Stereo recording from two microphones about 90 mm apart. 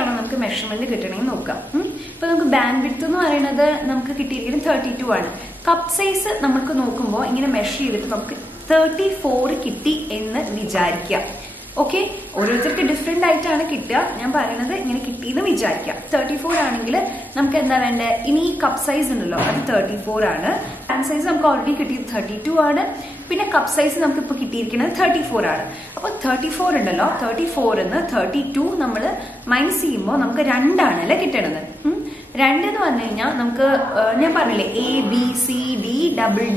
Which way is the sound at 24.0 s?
20° left (ahead or behind).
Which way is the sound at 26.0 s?
20° left (ahead or behind).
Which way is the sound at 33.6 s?
Centre (ahead or behind).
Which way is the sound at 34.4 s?
20° right (ahead or behind).